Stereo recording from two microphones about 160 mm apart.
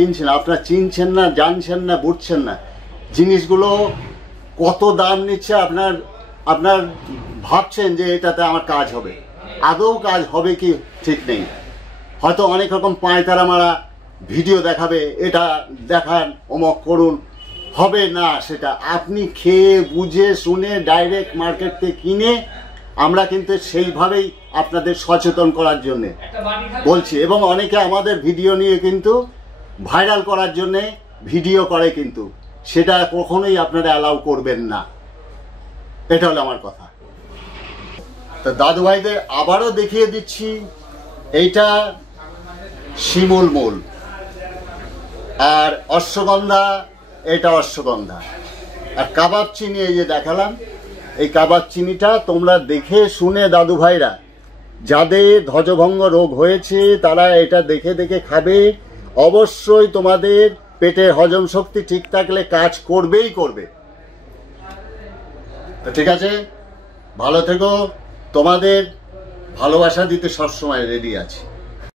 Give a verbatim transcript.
চিনছেন আপনারা চিনছেন না, জানছেন না, বুঝছেন না জিনিসগুলো কত দাম নিচ্ছে। আপনার আপনার ভাবছেন যে এটাতে আমার কাজ হবে, আদৌ কাজ হবে কি ঠিক নেই। হয়তো অনেক রকম পাঁয়তারা মারা ভিডিও দেখাবে, এটা দেখান, অমক করুন, হবে না সেটা। আপনি খেয়ে বুঝে শুনে ডাইরেক্ট মার্কেট থেকে কিনে, আমরা কিন্তু সেইভাবেই আপনাদের সচেতন করার জন্য বলছি। এবং অনেকে আমাদের ভিডিও নিয়ে কিন্তু ভাইরাল করার জন্য ভিডিও করে, কিন্তু সেটা কখনোই আপনারা অ্যালাউ করবেন না। এটা হলো আমার কথা। তা দাদু ভাইদের আবারও দেখিয়ে দিচ্ছি, এইটা শিমুল মূল, আর অশ্বগন্ধা, এটা অশ্বগন্ধা। আর কাবাব চিনি এই যে দেখালাম, এই কাবাব চিনিটা তোমরা দেখে শুনে দাদু ভাইরা যাদের ধ্বজভঙ্গ রোগ হয়েছে তারা এটা দেখে দেখে খাবে। অবশ্যই তোমাদের পেটের হজম শক্তি ঠিক থাকলে কাজ করবেই করবে। ঠিক আছে, ভালো থেকো, তোমাদের ভালোবাসা দিতে সবসময় রেডি আছি।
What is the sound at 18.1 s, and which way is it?
A man's voice, 5° left (ahead or behind).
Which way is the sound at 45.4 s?
Centre (ahead or behind).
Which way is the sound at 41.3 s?
Centre (ahead or behind).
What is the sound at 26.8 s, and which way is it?
A man's voice, 5° left (ahead or behind).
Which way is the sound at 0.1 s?
Centre (ahead or behind).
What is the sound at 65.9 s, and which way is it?
A man's voice, 5° left (ahead or behind).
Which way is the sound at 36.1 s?
5° left (ahead or behind).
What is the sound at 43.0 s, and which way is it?
A man's voice, 5° left (ahead or behind).